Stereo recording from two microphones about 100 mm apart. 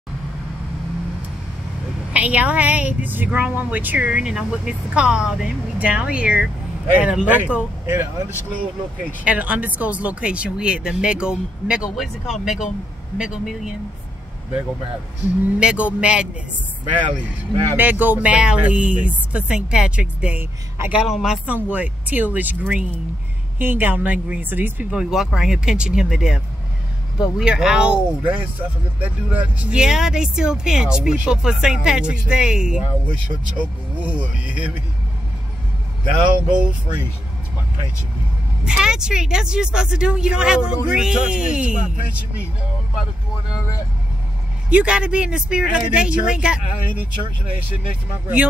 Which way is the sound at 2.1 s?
15° right (ahead or behind).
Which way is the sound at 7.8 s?
25° right (ahead or behind).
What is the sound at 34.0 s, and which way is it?
Speech, 15° right (ahead or behind).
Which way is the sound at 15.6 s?
10° right (ahead or behind).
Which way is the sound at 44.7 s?
10° right (ahead or behind).